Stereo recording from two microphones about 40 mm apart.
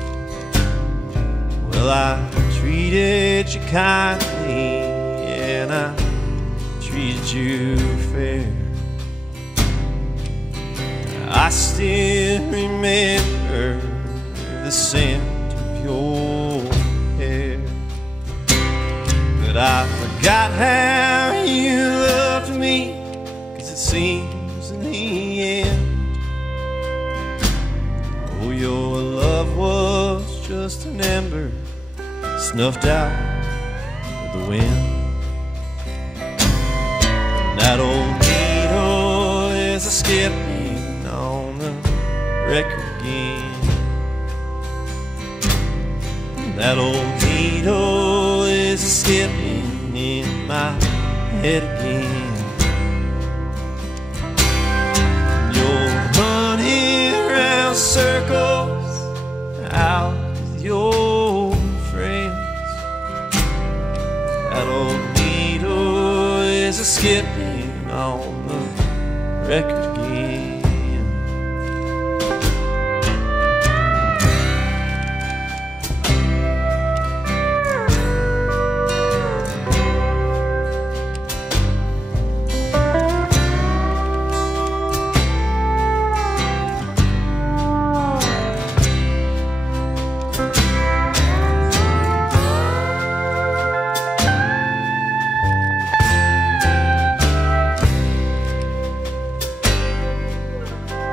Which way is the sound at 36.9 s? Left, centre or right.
Centre.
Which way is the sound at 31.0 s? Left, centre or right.
Right.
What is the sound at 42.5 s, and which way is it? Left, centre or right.
Speech, centre.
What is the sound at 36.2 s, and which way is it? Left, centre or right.
Music, centre.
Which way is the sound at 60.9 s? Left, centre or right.
Centre.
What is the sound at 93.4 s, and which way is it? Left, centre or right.
Music, centre.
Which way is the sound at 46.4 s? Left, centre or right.
Centre.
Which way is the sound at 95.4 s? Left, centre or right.
Centre.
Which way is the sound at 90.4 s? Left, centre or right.
Centre.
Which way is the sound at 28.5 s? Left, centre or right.
Centre.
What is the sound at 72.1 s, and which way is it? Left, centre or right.
Music, centre.